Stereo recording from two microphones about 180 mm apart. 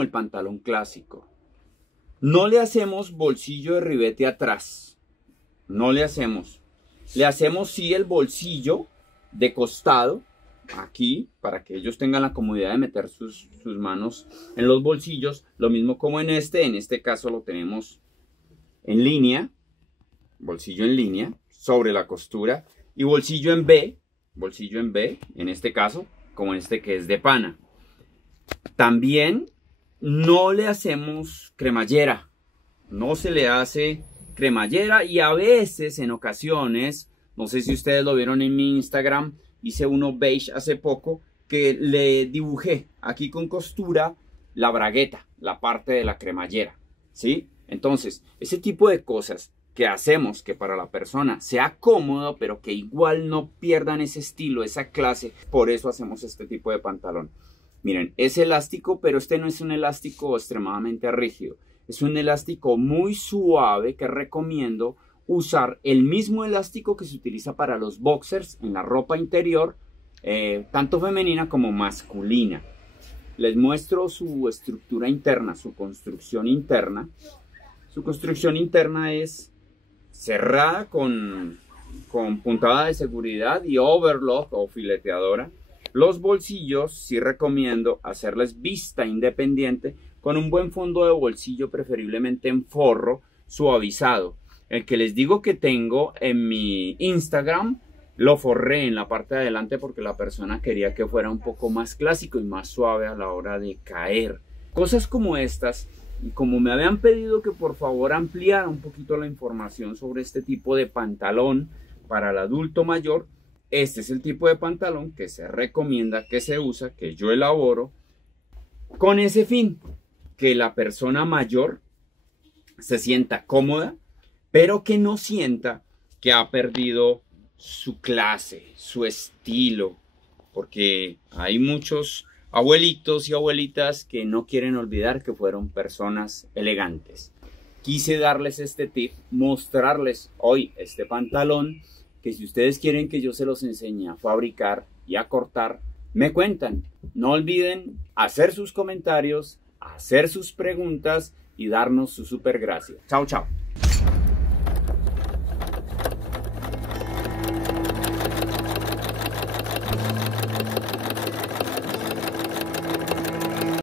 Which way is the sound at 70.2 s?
15° right (ahead or behind).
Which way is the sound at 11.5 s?
10° right (ahead or behind).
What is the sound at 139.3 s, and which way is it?
Speech, 20° right (ahead or behind).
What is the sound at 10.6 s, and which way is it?
Speech, 55° left (ahead or behind).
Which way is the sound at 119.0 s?
10° right (ahead or behind).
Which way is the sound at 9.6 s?
10° right (ahead or behind).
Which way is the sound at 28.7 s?
5° right (ahead or behind).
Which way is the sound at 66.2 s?
20° right (ahead or behind).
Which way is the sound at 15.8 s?
10° right (ahead or behind).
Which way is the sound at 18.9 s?
20° right (ahead or behind).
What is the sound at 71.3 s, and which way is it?
Speech, 10° right (ahead or behind).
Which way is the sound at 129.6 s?
15° right (ahead or behind).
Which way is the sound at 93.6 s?
10° right (ahead or behind).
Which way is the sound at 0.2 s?
10° right (ahead or behind).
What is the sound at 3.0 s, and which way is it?
Speech, 30° right (ahead or behind).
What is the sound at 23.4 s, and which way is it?
Speech, 15° right (ahead or behind).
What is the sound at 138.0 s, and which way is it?
Speech, 5° right (ahead or behind).